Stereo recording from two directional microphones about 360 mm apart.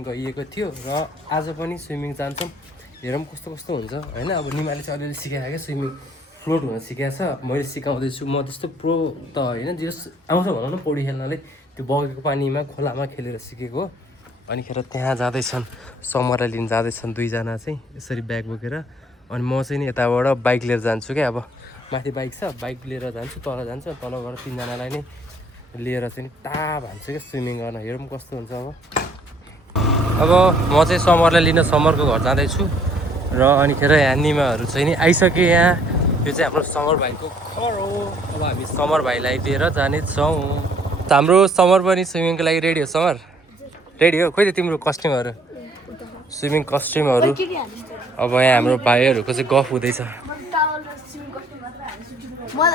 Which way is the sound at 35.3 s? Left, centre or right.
Centre.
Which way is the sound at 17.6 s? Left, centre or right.
Centre.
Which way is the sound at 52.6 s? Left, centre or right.
Centre.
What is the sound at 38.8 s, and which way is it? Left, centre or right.
Speech, centre.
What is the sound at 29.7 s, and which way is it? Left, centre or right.
Speech, centre.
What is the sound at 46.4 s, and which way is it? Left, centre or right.
Speech, centre.